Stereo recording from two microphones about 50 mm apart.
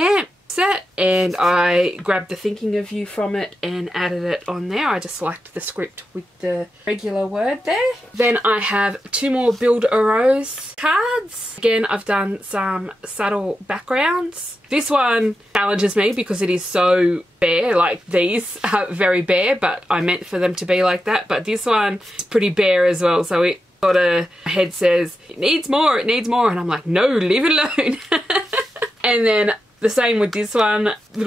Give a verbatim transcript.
set, and I grabbed the Thinking of You from it and added it on there. I just liked the script with the regular word there. Then I have two more Build a Rose cards. Again, I've done some subtle backgrounds. This one challenges me because it is so bare, like these are very bare, but I meant for them to be like that. But this one is pretty bare as well, so it sort of, my head says, it needs more, it needs more, and I'm like, no, leave it alone. And then the same with this one, little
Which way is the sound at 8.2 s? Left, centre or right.
Right.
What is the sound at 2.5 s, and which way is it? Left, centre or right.
Speech, centre.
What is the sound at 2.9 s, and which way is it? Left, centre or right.
Speech, centre.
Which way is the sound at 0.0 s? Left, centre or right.
Centre.